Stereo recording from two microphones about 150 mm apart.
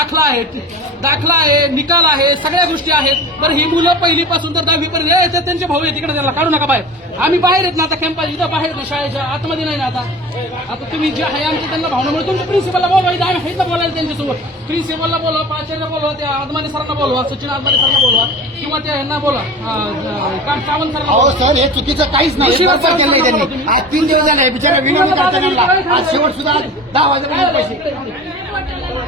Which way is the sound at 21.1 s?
55° right (ahead or behind).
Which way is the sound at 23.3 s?
70° right (ahead or behind).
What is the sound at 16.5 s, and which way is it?
A man's voice, 30° right (ahead or behind).